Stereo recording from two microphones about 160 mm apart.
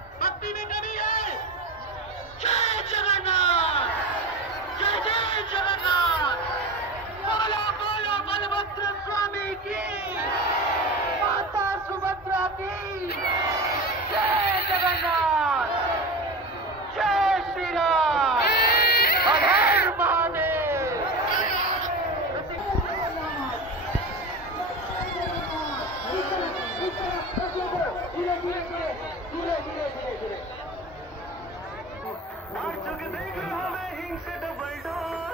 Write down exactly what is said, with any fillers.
भक्ति में कमी है। जय जगन्नाथ, जय जय जगन्नाथ, बोलो बोलो बलभद्र स्वामी की, माता सुभद्रा की, जय जगन्नाथ, जय श्री राम, हर हर महादेव।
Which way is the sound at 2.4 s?
45° left (ahead or behind).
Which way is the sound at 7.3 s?
30° left (ahead or behind).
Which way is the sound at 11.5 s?
10° right (ahead or behind).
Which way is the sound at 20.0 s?
10° right (ahead or behind).